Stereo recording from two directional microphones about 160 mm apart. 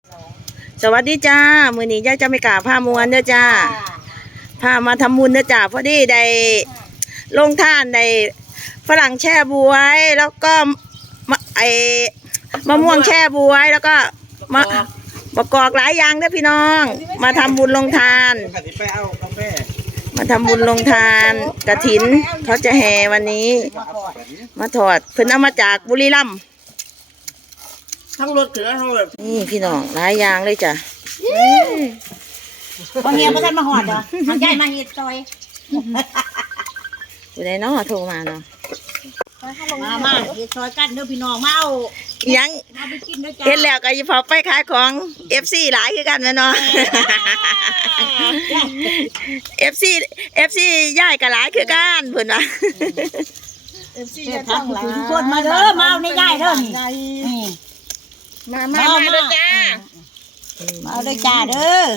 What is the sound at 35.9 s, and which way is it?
Fowl, 50° left (ahead or behind).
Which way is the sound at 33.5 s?
15° left (ahead or behind).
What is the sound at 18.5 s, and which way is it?
Speech, 70° right (ahead or behind).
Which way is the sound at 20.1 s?
5° left (ahead or behind).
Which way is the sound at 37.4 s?
Centre (ahead or behind).